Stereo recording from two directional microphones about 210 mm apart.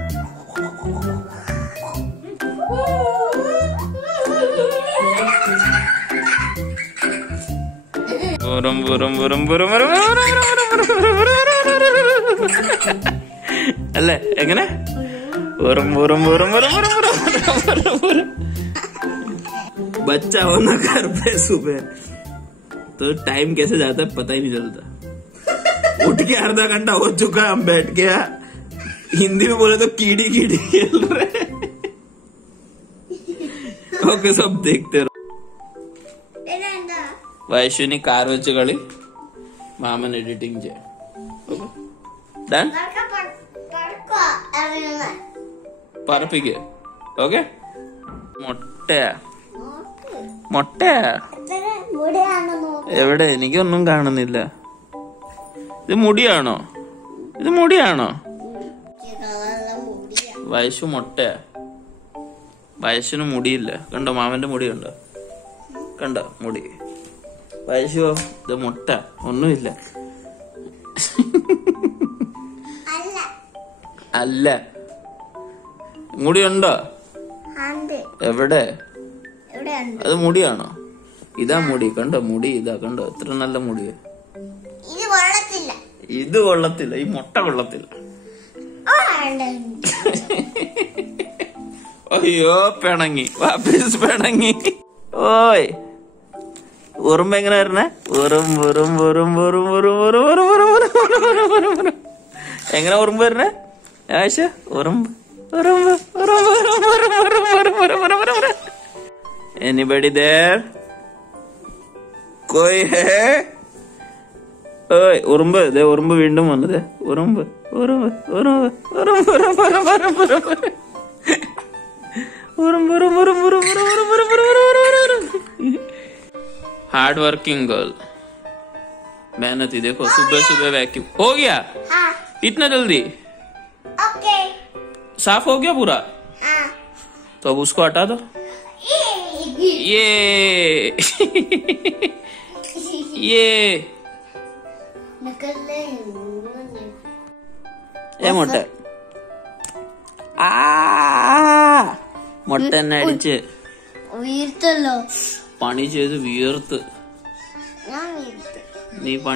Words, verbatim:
Burung burung burung burung burung അല്ലേ എങ്ങനെ burung burung burung burung burung burung burung बच्चा होना घर पे सुबह तो टाइम कैसे जाता है पता ही नहीं चलता। उठ के आधा घंटा हो चुका हम बैठ गया हिंदी में बोले तो कीड़ी कीड़ी खेल रहे। ओके सब देखते रहो। वैश्विनी कार വെച്ച് കളി മാമൻ എഡിറ്റിംഗ് ചെയ്യാം। ഡൺ പറപ്പിക്കുക ഓക്കെ മുട്ട മുട്ട എവിടെ എനിക്കൊന്നും കാണുന്നില്ല। ഇത് മുടിയാണോ ഇത് മുടിയാണോ വയസ്സു മുട്ടയാ വയസ്സിന് മുടിയില്ല കണ്ടോ മാമന്റെ മുടി കണ്ടോ കണ്ടോ മുടി വയസ്സോ ഇത് മുട്ട ഒന്നുമില്ല അല്ല മുടിയുണ്ടോ എവിടെ അത് മുടിയാണോ ഇതാ മുടി കണ്ടോ മുടി ഇതാ കണ്ടോ എത്ര നല്ല മുടിയാ ഇത് കൊള്ളത്തില്ല ഈ മുട്ട കൊള്ളത്തില്ല। അയ്യോ പിണങ്ങി വാപ്പീസ് പിണങ്ങി ഓയ് ഉറുമ്പ് എങ്ങനെ വരണേ ഉറുമ്പ് ഉറുമ്പ് ഉറുമ്പ് ഉറുമ്പ് ഉറുമ്പ് ഉറുമ്പ് ഉറുമ്പ് എങ്ങനെ ഉറുമ്പ് വരണേ ആശ ഉറുമ്പ് ഉറുമ്പ് ഉറുമ്പ് ഉറുമ്പ് Anybody there? कोई है? ओए उरुंब दे उरुंब വീണ്ടും വന്നതേ ഉറുമ്പ് ഉറുമ്പ് ഉറുമ്പ് ഉറുമ്പ് ഉറുമ്പ് ഉറുമ്പ് ഉറുമ്പ് ഉറുമ്പ് ഉറുമ്പ് हार्ड वर्किंग गर्ल मेहनती देखो सुबह सुबह वैक्यूम हो गया हाँ। इतना जल्दी ओके साफ हो गया पूरा हाँ। तो अब उसको हटा दो ये ये ए मोटे आ मोटे ने अടിച്ച് വീർത്തല്ലോ പണി ചെയ്ത് വീർത്ത് ഞാൻ വീർത്ത് നീ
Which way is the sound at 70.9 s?
25° left (ahead or behind).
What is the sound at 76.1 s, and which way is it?
A man's voice, 10° left (ahead or behind).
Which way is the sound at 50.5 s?
15° right (ahead or behind).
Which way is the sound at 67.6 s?
30° left (ahead or behind).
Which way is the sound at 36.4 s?
50° right (ahead or behind).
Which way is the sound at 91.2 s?
30° left (ahead or behind).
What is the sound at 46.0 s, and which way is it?
Speech, 35° left (ahead or behind).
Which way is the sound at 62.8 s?
5° right (ahead or behind).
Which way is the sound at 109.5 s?
5° right (ahead or behind).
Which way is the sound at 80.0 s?
15° left (ahead or behind).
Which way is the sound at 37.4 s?
Centre (ahead or behind).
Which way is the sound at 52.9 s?
15° right (ahead or behind).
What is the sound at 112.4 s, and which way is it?
A man's voice, 15° right (ahead or behind).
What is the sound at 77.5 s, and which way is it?
Music, 10° right (ahead or behind).